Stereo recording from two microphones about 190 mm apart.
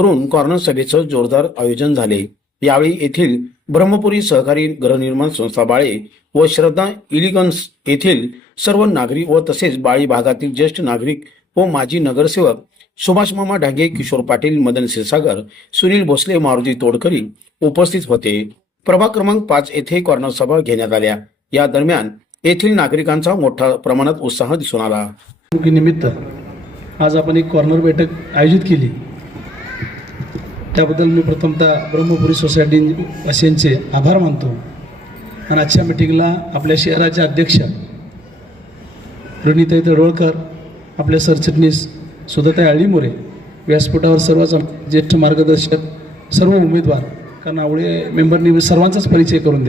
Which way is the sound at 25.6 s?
40° right (ahead or behind).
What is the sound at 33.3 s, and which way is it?
A man's voice, 80° right.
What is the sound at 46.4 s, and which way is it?
A man's voice, 40° right (ahead or behind).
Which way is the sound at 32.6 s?
55° right (ahead or behind).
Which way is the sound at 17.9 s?
55° left (ahead or behind).